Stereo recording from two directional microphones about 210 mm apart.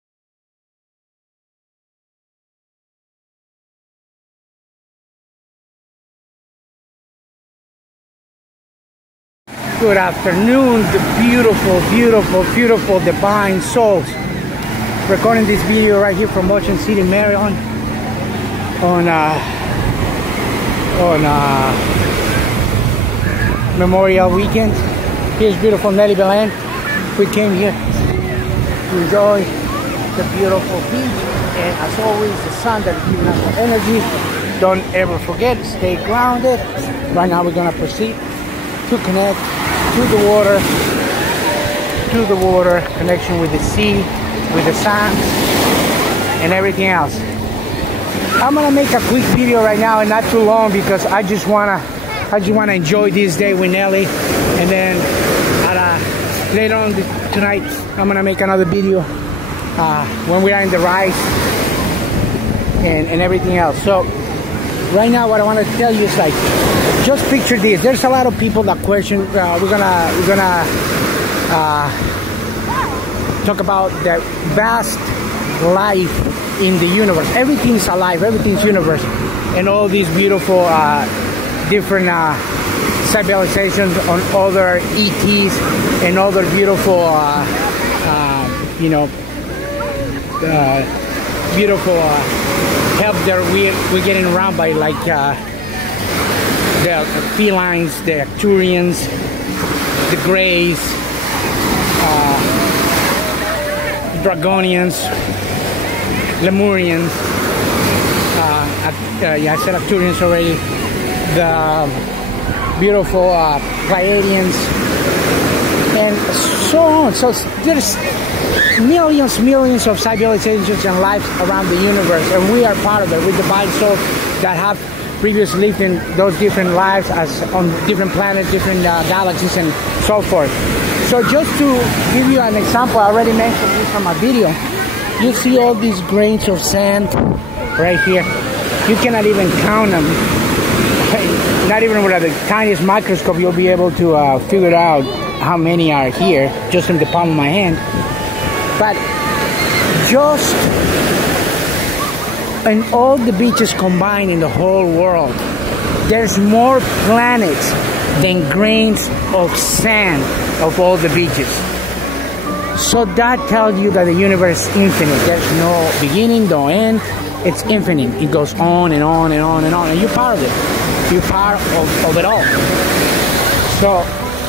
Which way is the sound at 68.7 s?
20° left (ahead or behind).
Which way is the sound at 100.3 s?
30° left (ahead or behind).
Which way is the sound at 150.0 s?
10° left (ahead or behind).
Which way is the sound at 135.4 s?
20° left (ahead or behind).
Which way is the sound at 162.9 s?
15° left (ahead or behind).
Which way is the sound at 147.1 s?
10° left (ahead or behind).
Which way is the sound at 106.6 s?
40° left (ahead or behind).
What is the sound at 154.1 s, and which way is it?
Speech, 30° left (ahead or behind).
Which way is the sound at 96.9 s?
30° left (ahead or behind).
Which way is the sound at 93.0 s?
30° left (ahead or behind).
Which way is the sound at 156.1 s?
15° left (ahead or behind).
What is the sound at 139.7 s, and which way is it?
Speech, 5° left (ahead or behind).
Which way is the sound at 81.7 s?
10° left (ahead or behind).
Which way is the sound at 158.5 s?
10° left (ahead or behind).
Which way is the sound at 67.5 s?
10° left (ahead or behind).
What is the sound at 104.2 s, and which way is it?
Speech, 40° left (ahead or behind).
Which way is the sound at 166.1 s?
25° left (ahead or behind).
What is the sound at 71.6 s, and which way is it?
Speech, 15° left (ahead or behind).